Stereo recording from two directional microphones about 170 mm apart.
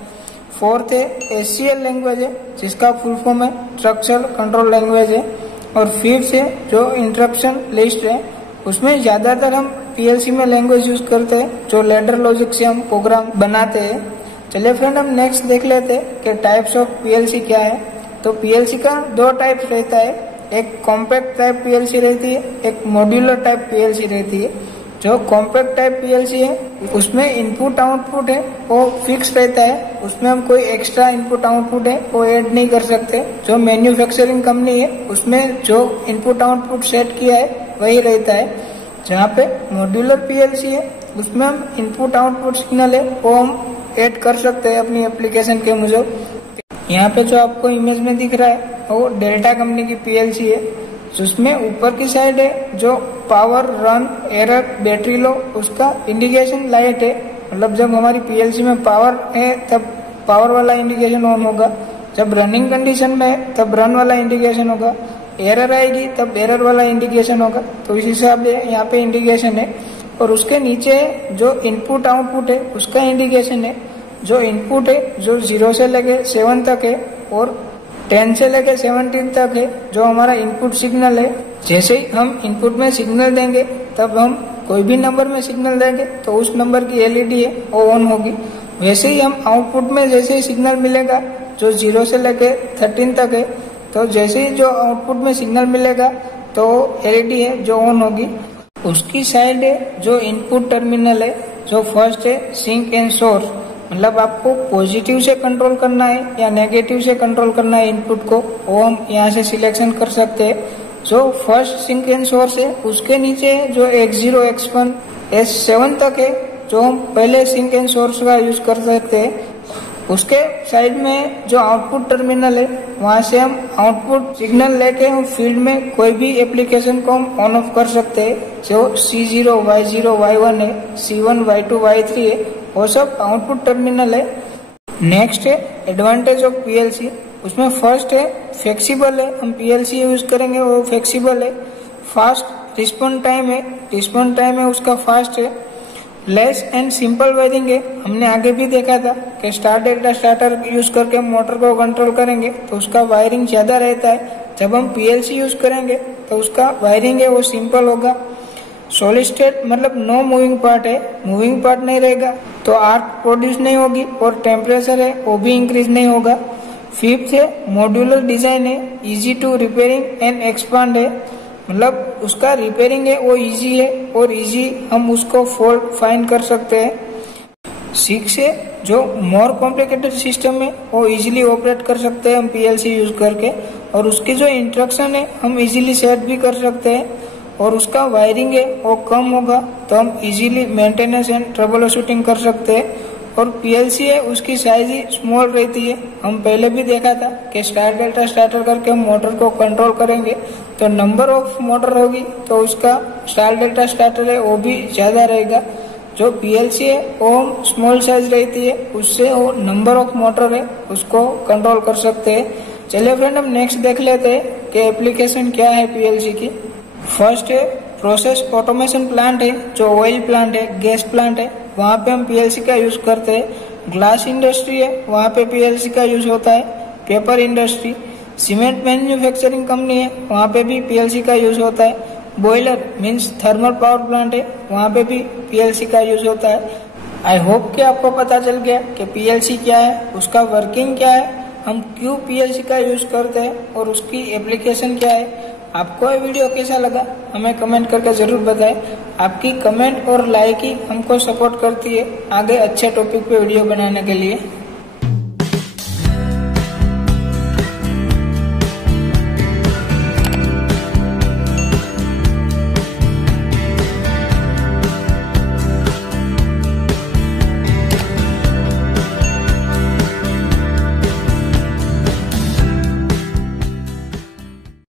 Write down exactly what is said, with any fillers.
Fourth है S C L language है, जिसका फुल फॉर्म है स्ट्रक्चरल कंट्रोल लैंग्वेज है। और फिफ्थ है जो इंटरप्शन लिस्ट है, उसमें ज्यादातर हम पीएलसी में लैंग्वेज यूज करते हैं, जो लैडर लॉजिक से हम प्रोग्राम बनाते हैं। चलिए फ्रेंड, हम नेक्स्ट देख लेते हैं कि टाइप्स ऑफ पीएलसी क्या है। तो पीएलसी का दो टाइप रहता है, एक कॉम्पैक्ट टाइप पीएलसी रहती है, एक मॉड्यूलर टाइप पीएलसी रहती है। जो कॉम्पैक्ट टाइप पीएलसी है उसमें इनपुट आउटपुट है वो फिक्स रहता है, उसमें हम कोई एक्स्ट्रा इनपुट आउटपुट है वो ऐड नहीं कर सकते। जो मैन्युफैक्चरिंग कंपनी है उसमें जो इनपुट आउटपुट सेट किया है वही रहता है। जहाँ पे मॉड्यूलर पीएलसी है उसमें हम इनपुट आउटपुट सिग्नल है वो हम ऐड कर सकते हैं अपनी एप्लीकेशन के मुजब। यहाँ पे जो आपको इमेज में दिख रहा है वो डेल्टा कंपनी की पीएलसी है, जिसमें ऊपर की साइड है जो power, run, error, battery low, उसका इंडिकेशन लाइट है। मतलब जब हमारी पीएलसी में पावर है तब पावर वाला इंडिकेशन ऑन होगा, जब रनिंग कंडीशन में है तब रन वाला इंडिकेशन होगा, एरर आएगी तब एरर वाला इंडिकेशन होगा। तो इस हिसाब से यहाँ पे इंडिकेशन है। और उसके नीचे जो इनपुट आउटपुट है उसका इंडिकेशन है। जो इनपुट है जो जीरो से लेके सेवन तक है और टेन से लेके सेवनटीन तक है, जो हमारा इनपुट सिग्नल है। जैसे ही हम इनपुट में सिग्नल देंगे तब हम कोई भी नंबर में सिग्नल देंगे तो उस नंबर की एलईडी है वो ऑन होगी। वैसे ही हम आउटपुट में जैसे ही सिग्नल मिलेगा जो जीरो से लेके थर्टीन तक है, तो जैसे ही जो आउटपुट में सिग्नल मिलेगा तो एलईडी है जो ऑन होगी। उसकी साइड है जो इनपुट टर्मिनल है, जो फर्स्ट है सिंक एंड सोर्स, मतलब आपको पॉजिटिव से कंट्रोल करना है या नेगेटिव से कंट्रोल करना है इनपुट को, वो हम यहाँ से सिलेक्शन कर सकते हैं। जो फर्स्ट सिंक एंड सोर्स है उसके नीचे जो x zero x one S seven तक है, जो हम पहले सिंक एंड सोर्स का यूज कर सकते हैं। उसके साइड में जो आउटपुट टर्मिनल है वहां से हम आउटपुट सिग्नल लेके हम फील्ड में कोई भी एप्लीकेशन को हम ऑन ऑफ कर सकते हैं। जो सी zero Y zero Y one है, सी one Y to Y three है, वो सब आउटपुट टर्मिनल है। नेक्स्ट है एडवांटेज ऑफ पीएलसी, उसमें फर्स्ट है फ्लेक्सिबल है, हम पीएलसी यूज करेंगे वो फ्लेक्सिबल है। फास्ट रिस्पॉन्स टाइम है, रिस्पॉन्स टाइम है उसका फास्ट है। लेस एंड सिंपल वायरिंग है, हमने आगे भी देखा था कि स्टार डेल्टा स्टार्टर यूज करके हम मोटर को कंट्रोल करेंगे तो उसका वायरिंग ज्यादा रहता है। जब हम पीएलसी यूज करेंगे तो उसका वायरिंग है वो सिंपल होगा। सॉलिड स्टेट मतलब नो मूविंग पार्ट है, मूविंग पार्ट नहीं रहेगा तो आर्क प्रोड्यूस नहीं होगी और टेम्परेचर है वो भी इंक्रीज नहीं होगा। फिफ्थ है मॉड्यूलर डिजाइन है, easy to repairing and expand है, मतलब उसका रिपेयरिंग है वो इजी है और इजी हम उसको फॉल्ट फाइंड कर सकते हैं। सिक्स है जो मोर कॉम्प्लिकेटेड सिस्टम है वो इजीली ऑपरेट कर सकते हैं हम पीएलसी यूज करके, और उसकी जो इंस्ट्रक्शन है हम इजीली सेट भी कर सकते हैं। और उसका वायरिंग है वो कम होगा तो हम easily maintenance and trouble shooting कर सकते हैं। और पीएलसी है उसकी साइज ही स्मॉल रहती है, हम पहले भी देखा था कि स्टार डेल्टा स्टार्टर करके हम मोटर को कंट्रोल करेंगे तो नंबर ऑफ मोटर होगी तो उसका स्टार डेल्टा स्टार्टर है वो भी ज्यादा रहेगा। जो पीएलसी है वो स्मॉल साइज रहती है, उससे वो नंबर ऑफ मोटर है उसको कंट्रोल कर सकते हैं। चलिए फ्रेंड, हम नेक्स्ट देख लेते हैं कि एप्लीकेशन क्या है पीएलसी की। फर्स्ट है प्रोसेस ऑटोमेशन प्लांट है, जो ऑयल प्लांट है, गैस प्लांट है, वहाँ पे हम पीएलसी का यूज करते हैं। ग्लास इंडस्ट्री है, वहाँ पे पीएलसी का यूज होता है। Paper industry, cement manufacturing company है, वहाँ पे भी पीएलसी का यूज होता है। Boiler means thermal power plant है, वहाँ पे भी पीएलसी का यूज होता है। आई होप कि आपको पता चल गया कि पीएलसी क्या है, उसका वर्किंग क्या है, हम क्यों पीएलसी का यूज करते हैं और उसकी एप्लीकेशन क्या है। आपको ये वीडियो कैसा लगा हमें कमेंट करके जरूर बताएं। आपकी कमेंट और लाइक ही हमको सपोर्ट करती है आगे अच्छे टॉपिक पे वीडियो बनाने के लिए।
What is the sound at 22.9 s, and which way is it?
A woman's voice, 30° left (ahead or behind).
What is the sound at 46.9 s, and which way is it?
A woman's voice, 30° left (ahead or behind).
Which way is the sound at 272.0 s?
Centre (ahead or behind).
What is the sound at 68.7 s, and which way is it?
A woman's voice, 25° left (ahead or behind).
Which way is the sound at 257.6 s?
Centre (ahead or behind).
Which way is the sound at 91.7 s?
20° left (ahead or behind).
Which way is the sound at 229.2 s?
40° left (ahead or behind).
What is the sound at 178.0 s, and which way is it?
A man's voice, 40° left (ahead or behind).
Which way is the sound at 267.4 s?
Centre (ahead or behind).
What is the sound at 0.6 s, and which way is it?
A woman's voice, 25° left (ahead or behind).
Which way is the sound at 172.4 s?
35° left (ahead or behind).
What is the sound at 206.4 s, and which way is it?
A woman's voice, 35° left (ahead or behind).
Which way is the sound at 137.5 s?
35° left (ahead or behind).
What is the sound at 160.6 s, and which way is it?
A man's voice, 35° left (ahead or behind).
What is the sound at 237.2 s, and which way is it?
A man's voice, 25° left (ahead or behind).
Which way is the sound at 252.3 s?
30° left (ahead or behind).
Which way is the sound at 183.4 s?
35° left (ahead or behind).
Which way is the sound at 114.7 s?
30° left (ahead or behind).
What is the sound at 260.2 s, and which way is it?
Music, centre (ahead or behind).